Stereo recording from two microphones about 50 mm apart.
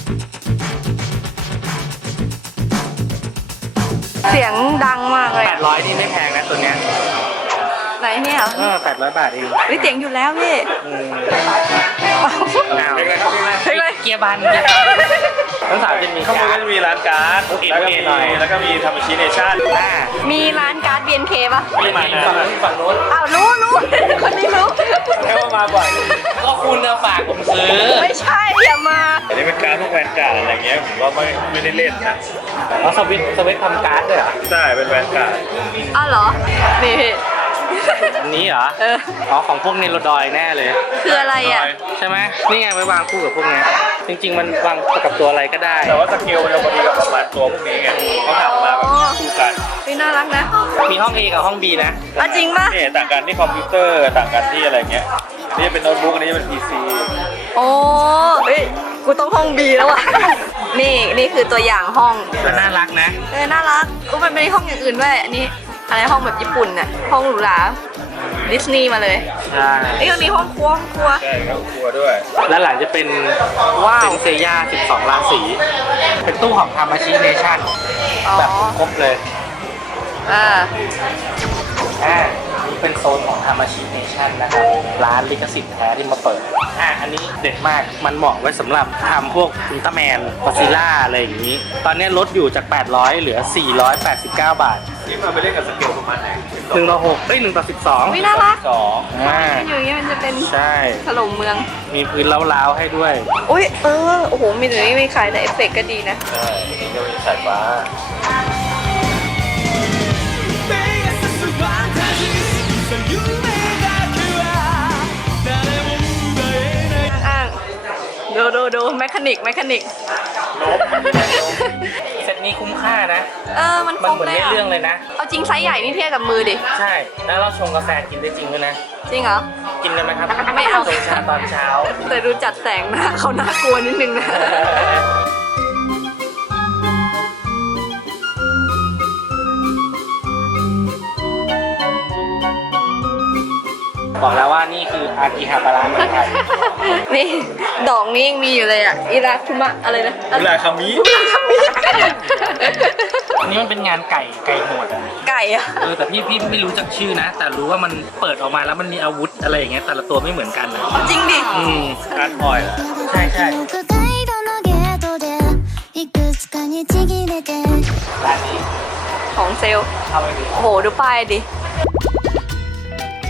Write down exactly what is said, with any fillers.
เสียงดังมากเลยแปดร้อยนี่ไม่แพงนะตัวเนี้ยไหนเนี่ยเหรอเออแปดร้อยบาทเองนี่เจ๋งอยู่แล้วพี่เพลงอะไรเกียร์บันทั้งสามจะมีข้างบนก็จะมีร้านการ์ดแล้วก็มีแล้วก็มีทำชิเนชั่นมีร้านการ์ด บี เอ็น เค ป่ะมีมาฝั่งฝั่งโน้นอ้าวรู้รู้คนนี้รู้แค่ว่ามาบ่อยก็คุณเอาฝากผมซื้อไม่ใช่อย่ามาอันนี้เป็นการ์ดพวกแวนการ์ดอะไรเงี้ยผมว่าไม่ไม่ได้เล่นนะแล้วสวิตสวิตทำการ์ดด้วยเหรอใช่เป็นแวนการ์ดอ้าวเหรอนี่อันนี้เหรอเอออ๋อของพวกเนโรดอยแน่เลยคืออะไรอ่ะใช่ไหมนี่ไงไปวางคู่กับพวกนี้จริงๆมันวางกับตัวอะไรก็ได้แต่ว่าสเกลมันจะพอดีกับประมาณตัวพวกนี้ไงเขาทำมาแบบคู่กันนี่น่ารักนะมีห้อง A กับห้อง B นะอ่ะจริงป่ะนี่ต่างกันที่คอมพิวเตอร์ต่างกันที่อะไรเงี้ยนี่เป็นโน้ตบุ๊กอันนี้เป็น พี ซี โอ้เฮ้ยกูต้องห้อง B แล้วอ่ะนี่นี่คือตัวอย่างห้องน่ารักนะเออน่ารักกูมันเป็นห้องอย่างอื่นด้วยอันนี้อะไรห้องแบบญี่ปุ่นน่ะห้องหรูหราดิสนีย์มาเลยใช่ไอ้ตรงนี้ห้องครัวห้องครัวใช่ห้องครัวด้วยและหลังจะเป็นว้าวเซย่าสิบสองราศีเป็นตู้ของทามาชิเนชั่นแบบครบเลยอ่าอ่านี่เป็นโซนของทามาชิเนชั่นนะครับร้านลิขสิทธิ์แท้ที่มาเปิดอ่าอันนี้เด็ดมากมันเหมาะไว้สำหรับทำพวกอุลตร้าแมนกอซิล่าอะไรอย่างนี้ตอนนี้ลดอยู่จากแปดร้อยเหลือสี่ร้อยแปดสิบเก้าบาทนี่มาไปเล่นกับสเกลประมาณไหนหนึ่งต่อหกเอ้ยหนึ่งต่อสิบสองไม่น่ารักสองอ่าอยู่อย่างนี้มันจะเป็นใช่ถล่มเมืองมีพื้นเล้าๆให้ด้วยอุ้ยเออโอ้โหมีตัวนี้ไม่ขายแต่เอฟเฟกต์ก็ดีนะใช่นี่ก็มีสายฟ้าอ้างๆดูดูดูแมคานิกแมคานิกเซตนี้คุ้มค่านะเออมันมันเหมือนในเรื่องเลยนะเอาจริงไซส์ใหญ่นี่เทียบกับมือดิใช่แล้วเราชงกาแฟกินได้จริงด้วยนะจริงเหรอกินกันไหมครับไม่เอาชาตอนเช้าแต่ดูจัดแต่งนะเขาน่ากลัวนิดนึงนะบอกแล้วว่านี่คืออากิฮาบาระเมืองไทยนี่ดอกนี้ยังมีอยู่เลยอ่ะอิราคุมะอะไรนะอิราคามิอิราคามิอันนี้มันเป็นงานไก่ไก่โหดอ่ะไก่อ่ะเออแต่พี่พี่ไม่รู้จักชื่อนะแต่รู้ว่ามันเปิดออกมาแล้วมันมีอาวุธอะไรอย่างเงี้ยแต่ละตัวไม่เหมือนกันนะจริงดิอืมการ์ดพอยล์ใช่ใช่ร้านนี้ของเซลโอ้โหดูป้ายดิ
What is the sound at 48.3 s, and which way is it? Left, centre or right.
Speech, centre.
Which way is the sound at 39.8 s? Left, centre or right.
Left.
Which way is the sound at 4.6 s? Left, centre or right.
Centre.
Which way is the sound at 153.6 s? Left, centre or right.
Right.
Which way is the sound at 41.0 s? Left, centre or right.
Centre.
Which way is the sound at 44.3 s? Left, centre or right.
Left.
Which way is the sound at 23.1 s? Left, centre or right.
Centre.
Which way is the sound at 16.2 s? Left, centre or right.
Centre.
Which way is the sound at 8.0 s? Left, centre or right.
Centre.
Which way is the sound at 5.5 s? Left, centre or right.
Right.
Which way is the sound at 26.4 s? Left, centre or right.
Right.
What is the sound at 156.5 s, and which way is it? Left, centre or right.
Speech, left.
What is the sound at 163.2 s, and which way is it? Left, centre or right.
Music, centre.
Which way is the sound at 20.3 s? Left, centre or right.
Centre.